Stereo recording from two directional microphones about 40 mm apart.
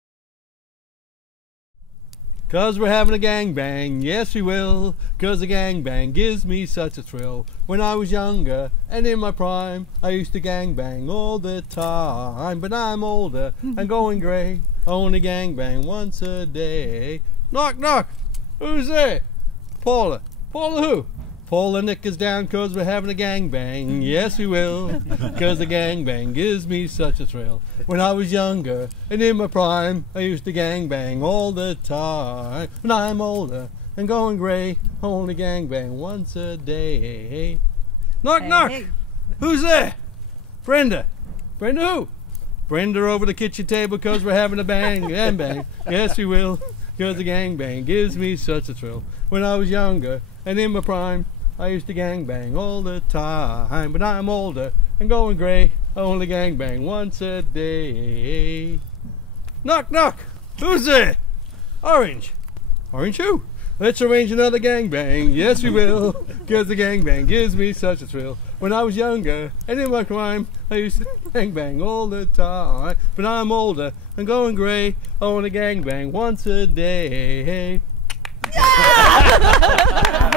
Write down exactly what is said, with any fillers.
Cause we're having a gangbang, yes we will. Cause a gangbang gives me such a thrill. When I was younger and in my prime, I used to gangbang all the time. But now I'm older and going grey, I only gangbang once a day. Knock knock, who's there? Paula. Paula who? Paula Nick is down cause we're having a gangbang, yes we will. Cause a gangbang gives me such a thrill. When I was younger and in my prime, I used to gangbang all the time. When I'm older and going grey, I only gangbang once a day. Knock hey, knock, hey. Who's there? Brenda. Brenda who? Brenda over the kitchen table cause we're having a bang, bang bang, yes we will. Cause a gangbang gives me such a thrill. When I was younger and in my prime, I used to gangbang all the time. But now I'm older and going grey, I only gangbang once a day. Knock knock, who's there? Orange. Orange who? Let's arrange another gangbang, yes we will. Cause the gangbang gives me such a thrill. When I was younger and in my prime, I used to gangbang all the time. But now I'm older and going grey, I only gangbang once a day. Yeah!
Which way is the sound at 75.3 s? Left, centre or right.
Centre.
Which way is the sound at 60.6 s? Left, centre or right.
Left.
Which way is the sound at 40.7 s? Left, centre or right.
Left.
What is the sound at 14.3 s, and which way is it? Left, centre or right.
A man's voice, left.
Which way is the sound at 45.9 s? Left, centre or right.
Left.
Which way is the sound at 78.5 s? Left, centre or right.
Left.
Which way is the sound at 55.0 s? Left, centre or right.
Left.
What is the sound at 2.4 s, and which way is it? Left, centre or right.
A man's voice, left.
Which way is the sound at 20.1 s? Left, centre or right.
Left.